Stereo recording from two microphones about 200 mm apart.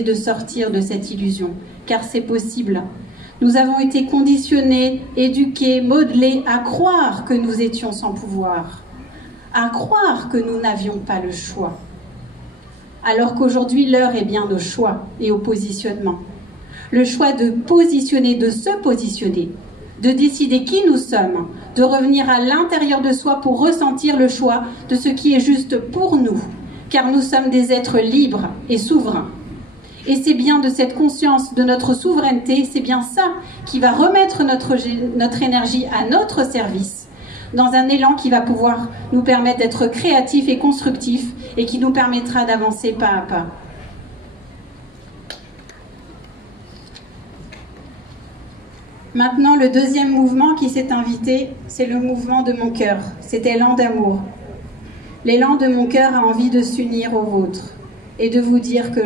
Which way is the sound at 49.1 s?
45° right (ahead or behind).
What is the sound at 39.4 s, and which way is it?
A woman's voice, 45° right (ahead or behind).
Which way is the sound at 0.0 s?
45° right (ahead or behind).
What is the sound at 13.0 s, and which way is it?
Speech, 45° right (ahead or behind).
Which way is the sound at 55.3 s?
45° right (ahead or behind).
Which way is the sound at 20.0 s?
45° right (ahead or behind).